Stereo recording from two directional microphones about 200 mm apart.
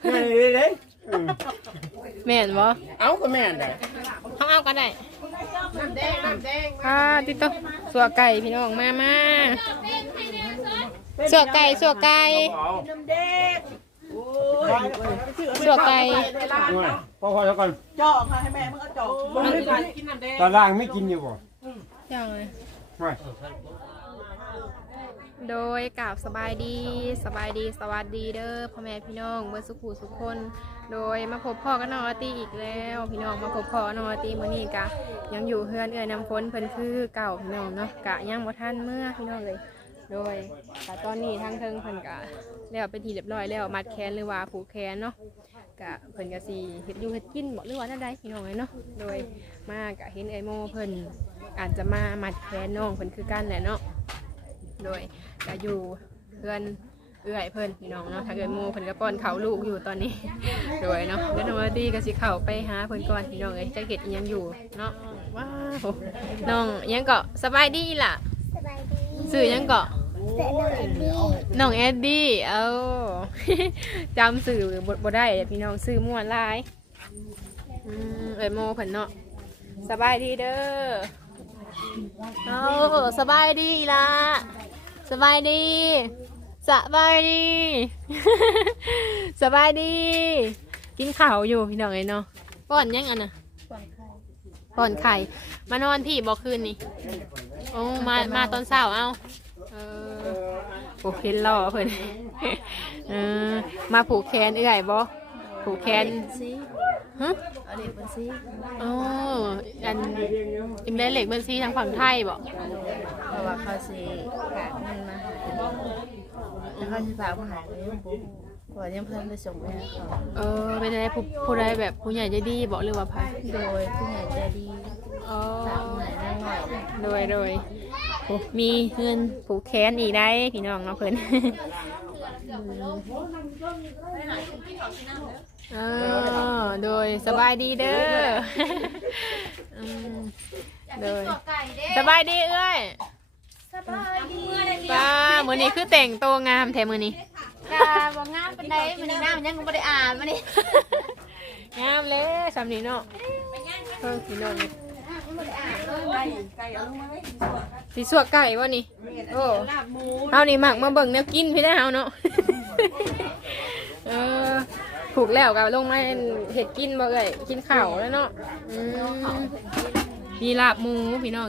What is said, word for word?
เด้เด้แม่นบ่เอาก็แม่นได้เขาเอาก็ได้น้ำแดงน้ำแดงอ่าติดต่อสัวไก่พี่น้องมามาสัวไก่สัวไก่น้ำแดงสัวไก่พอพอแล้วก่อนจ่อค่ะให้แม่มึงก็จ่อตอนล่างไม่กินอยู่บ่ยังเลยโดยกราบสบายดีสบายดีสวัสดีเด้อพ่อแม่พี่น้องเมื่อสุขูสุขคนโดยมาพบพ่อกับน้องอาร์ตี้อีกแล้วพี่น้องมาพบพ่อน้องอาร์ตี้มื้อนี้กะยังอยู่เฮือนเอื้อยน้ำฝนเพิ่นคือเก่าพี่น้องเนาะกะยังบ่ทันเมื่อพี่น้องเลยโดยแต่ตอนนี้ทางเทิงเพิ่นกะแล้วไปทีเรียบร้อยแล้วมัดแขนหรือว่าผูกแขนเนาะกะเพิ่นกะสิเฮ็ดอยู่เฮ็ดกินบ่หรือว่าจังได๋พี่น้องเนาะโดยมากะเห็นเอ้ยโมเพิ่นอาจจะมามัดแขนน้องเพิ่นคือกันแหละเนาะโดยก็อยู่เพื่อนเอื้อยเพื่อนพี่น้องเนาะถ้าเกิดโมเพิ่นก็ป้อนเขาลูกอยู่ตอนนี้โดยเนาะเดี๋ยวน้องอาร์ตี้ก็สิเข้าไปหาเพิ่นก่อนพี่น้องเอ้ยจะเก็ดอีหยังอยู่เนาะว้าวน้องยังเกาะสบายดีล่ะสบายดีสื่อยังเกาะน้องแอดดี้เอาจำสื่อบทบ่ได้พี่น้องสื่อม่วนลายอืมเอ้ยโมเพิ่นเนาะสบายดีเด้อเอาสบายดีล่ะสบายดีสบายดีสบายดีกินข้าวอยู่พี่น้องไอ้เนาะป้อนยังอันน่ะป้อนไข่มานอนพี่บอกคืนนี่โอ้มามาตอนเช้าเอาเออผูกแขนรอเพื่อนเออมาผูกแขนเอื้อยบ่ผูกแขนฮะเอาเหล็กบัญชีอ๋ออันอิมเล่เหล็กบัญชีทางฝั่งไทยบอกเพราะว่าเขาสิฝากเงินมาแล้วเขาสิฝากมาหาเลยปุ๊บพอยังเพิ่มไปส่งไปให้เขาเออเป็นอะไรผู้ผู้ใดแบบผู้ใหญ่ใจดีบอกหรือว่าพายโดยผู้ใหญ่ใจดีอ๋อฝากมาหาหน่อยโดยโดยมีเงินผูกแขนอีกได้พี่น้องเนาะเพิ่นเออโดยสบายดีเด้อโดยสบายดีเอ้ยสบายดีป้ามื้อนี้คือแต่งตัวงามแท้มื้อนี้กะบ่งามปานใดมื้อนี้น้ำยังบ่ได้อาบมื้อนี้งามเลยสำนี้เนาะเพิ่นสิโดนสีสวกไก่วะนี่โอ้เอานี่หมักมาเบิ่งแนวกินพี่ได้เอาเนาะเออถูกแล้วกับลงมาเห็ดกินบ่เอ่ยกินข้าวแล้วเนาะมีลาบหมูพี่น้อง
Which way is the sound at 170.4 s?
Centre (ahead or behind).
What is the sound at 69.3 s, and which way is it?
Speech, centre (ahead or behind).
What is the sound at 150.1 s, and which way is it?
Speech, 5° right (ahead or behind).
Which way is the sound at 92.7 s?
20° left (ahead or behind).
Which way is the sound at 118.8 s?
Centre (ahead or behind).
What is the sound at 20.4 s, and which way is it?
Speech, 20° right (ahead or behind).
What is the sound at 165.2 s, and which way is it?
A woman's voice, 15° left (ahead or behind).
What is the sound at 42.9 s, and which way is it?
A woman's voice, centre (ahead or behind).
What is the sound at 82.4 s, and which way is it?
Speech, 10° left (ahead or behind).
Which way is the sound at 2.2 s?
30° right (ahead or behind).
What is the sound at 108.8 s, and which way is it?
Speech, 5° left (ahead or behind).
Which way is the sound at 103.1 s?
5° right (ahead or behind).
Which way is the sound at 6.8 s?
10° left (ahead or behind).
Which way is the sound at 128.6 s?
25° left (ahead or behind).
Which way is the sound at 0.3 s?
20° left (ahead or behind).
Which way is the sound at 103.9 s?
15° left (ahead or behind).